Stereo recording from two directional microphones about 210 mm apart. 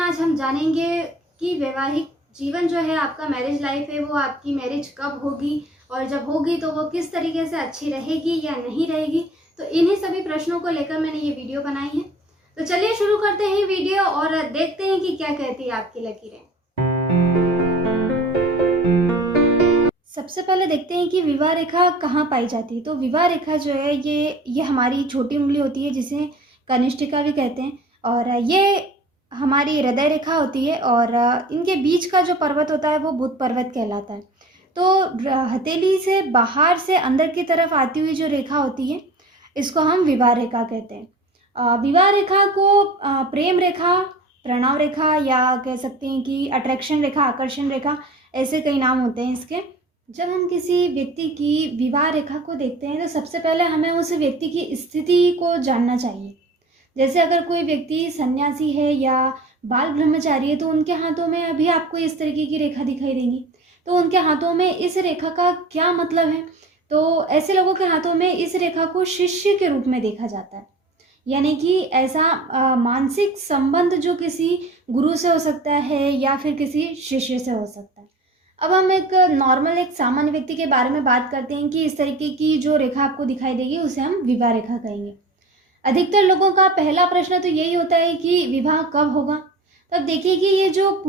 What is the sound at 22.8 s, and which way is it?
A woman's voice, 25° right (ahead or behind).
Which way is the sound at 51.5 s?
35° right (ahead or behind).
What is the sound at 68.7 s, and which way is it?
A woman's voice, 30° right (ahead or behind).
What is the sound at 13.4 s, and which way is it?
A woman's voice, 5° right (ahead or behind).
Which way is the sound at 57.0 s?
30° right (ahead or behind).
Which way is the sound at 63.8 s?
30° right (ahead or behind).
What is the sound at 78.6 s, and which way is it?
A woman's voice, 30° right (ahead or behind).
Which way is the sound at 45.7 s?
20° right (ahead or behind).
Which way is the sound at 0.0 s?
5° right (ahead or behind).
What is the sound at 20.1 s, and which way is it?
A woman's voice, 25° right (ahead or behind).